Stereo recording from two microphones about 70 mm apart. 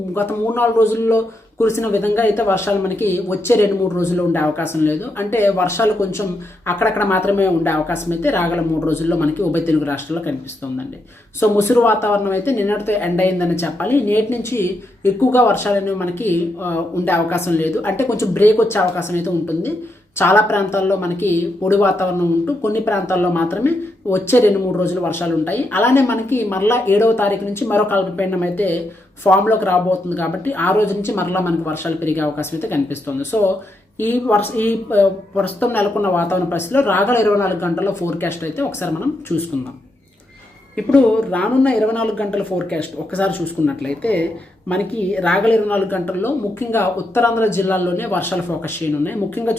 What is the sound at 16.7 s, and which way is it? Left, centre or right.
Speech, left.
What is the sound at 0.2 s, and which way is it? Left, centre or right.
Speech, left.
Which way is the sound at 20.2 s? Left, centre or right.
Left.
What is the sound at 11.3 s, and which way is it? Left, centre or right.
Speech, left.